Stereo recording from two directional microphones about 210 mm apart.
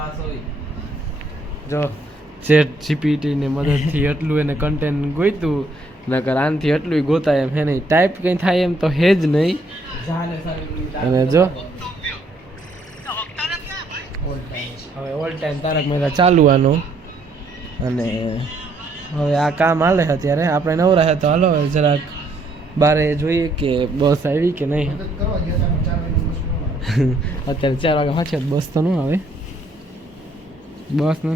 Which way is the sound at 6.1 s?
10° left (ahead or behind).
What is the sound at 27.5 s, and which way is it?
Speech, 25° left (ahead or behind).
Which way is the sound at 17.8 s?
25° right (ahead or behind).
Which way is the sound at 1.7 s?
15° left (ahead or behind).